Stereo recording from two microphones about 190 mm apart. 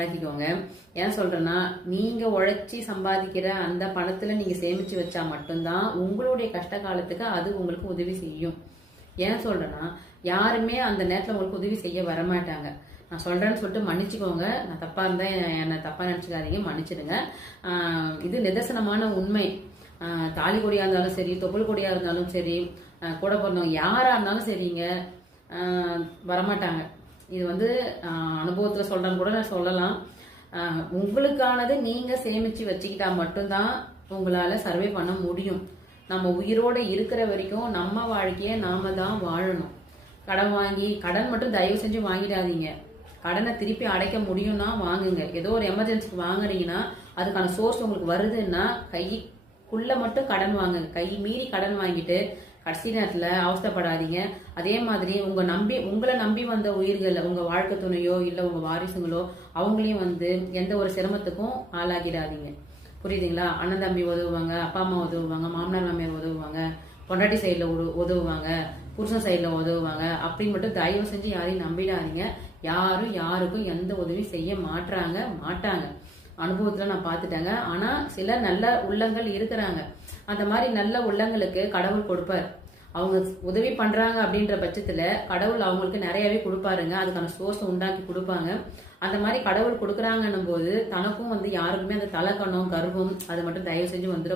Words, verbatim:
ஆக்கிக்கோங்க. ஏன் சொல்றேன்னா, நீங்க உழைச்சி சம்பாதிக்கிற அந்த பணத்துல நீங்க சேமிச்சு வச்சா மட்டும்தான் உங்களுடைய கஷ்ட காலத்துக்கு அது உங்களுக்கு உதவி செய்யும். ஏன் சொல்றேன்னா, யாருமே அந்த நேரத்துல உங்களுக்கு உதவி செய்ய வரமாட்டாங்க. நான் சொல்றேன்னு சொல்லிட்டு மன்னிச்சுக்கோங்க, நான் தப்பா இருந்தா என்னை தப்பா நினைச்சுக்காதீங்க, மன்னிச்சிடுங்க. ஆஹ் இது நிதர்சனமான உண்மை. ஆஹ் தாலி கொடியா இருந்தாலும் சரி, தொப்புள் கொடியா இருந்தாலும் சரி, கூட பிறந்தவங்க யாரா இருந்தாலும் சரிங்க, ஆஹ் வரமாட்டாங்க. இது வந்து ஆஹ் அனுபவத்துல சொல்றேன்னு கூட நான் சொல்லலாம். ஆஹ் உங்களுக்கானது நீங்க சேமிச்சு வச்சுக்கிட்டா மட்டும்தான் உங்களால சர்வே பண்ண முடியும். நம்ம உயிரோட இருக்கிற வரைக்கும் நம்ம வாழ்க்கைய நாம தான் வாழணும். கடன் வாங்கி, கடன் மட்டும் தயவு செஞ்சு வாங்கிடாதீங்க. கடனை திருப்பி அடைக்க முடியும்னா வாங்குங்க. ஏதோ ஒரு எமர்ஜென்சிக்கு வாங்குறீங்கன்னா அதுக்கான சோர்ஸ் உங்களுக்கு வருதுன்னா கைக்குள்ள மட்டும் கடன் வாங்குங்க. கை மீறி கடன் வாங்கிட்டு கடைசி நேரத்துல அவஸ்தைப்படாதீங்க. அதே மாதிரி உங்க நம்பி உங்களை நம்பி வந்த உயிர்கள், உங்க வாழ்க்கை துணையோ இல்ல உங்க வாரிசுங்களோ, அவங்களையும் வந்து எந்த ஒரு சிரமத்துக்கும் ஆளாகிடாதீங்க. புரியுதுங்களா? அண்ணன் தம்பி உதவுவாங்க, அப்பா அம்மா உதவுவாங்க, மாமனார் மாமியார் உதவுவாங்க, பொண்டாட்டி சைட்ல உதவுவாங்க, புருஷன் சைட்ல உதவுவாங்க அப்படின்னு மட்டும் தயவு செஞ்சு யாரையும் நம்பிடாதீங்க. யாரும் யாருக்கும் எந்த உதவி செய்ய மாட்டாங்க மாட்டாங்க அனுபவத்துல நான் பாத்துட்டேங்க. ஆனா சில நல்ல உள்ளங்கள் இருக்கிறாங்க. அந்த மாதிரி நல்ல உள்ளங்களுக்கு கடவுள் கொடுப்பார். அவங்க உதவி பண்றாங்க அப்படின்ற பட்சத்துல கடவுள் அவங்களுக்கு நிறையவே கொடுப்பாருங்க. அதுக்கான சோர்ஸ் உண்டாக்கி கொடுப்பாங்க. அந்த மாதிரி கடவுள் கொடுக்குறாங்கன்னும் போது தனக்கும் வந்து யாருக்குமே அந்த தலக்கணம், கர்வம் அது மட்டும் தயவு செஞ்சு வந்துடும்.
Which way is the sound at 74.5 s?
15° left (ahead or behind).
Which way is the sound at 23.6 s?
15° left (ahead or behind).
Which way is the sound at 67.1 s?
15° left (ahead or behind).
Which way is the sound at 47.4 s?
15° left (ahead or behind).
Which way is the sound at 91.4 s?
15° left (ahead or behind).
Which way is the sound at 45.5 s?
15° left (ahead or behind).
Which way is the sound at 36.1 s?
15° left (ahead or behind).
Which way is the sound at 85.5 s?
10° left (ahead or behind).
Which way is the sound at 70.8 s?
15° left (ahead or behind).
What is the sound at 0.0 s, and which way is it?
A woman's voice, 15° left (ahead or behind).